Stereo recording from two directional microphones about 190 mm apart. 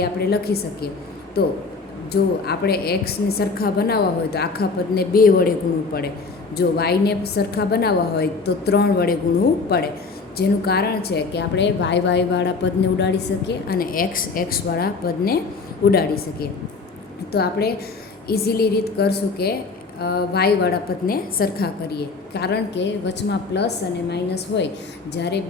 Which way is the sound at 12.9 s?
65° left (ahead or behind).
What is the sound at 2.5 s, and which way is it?
A woman's voice, 55° left (ahead or behind).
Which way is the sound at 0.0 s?
55° left (ahead or behind).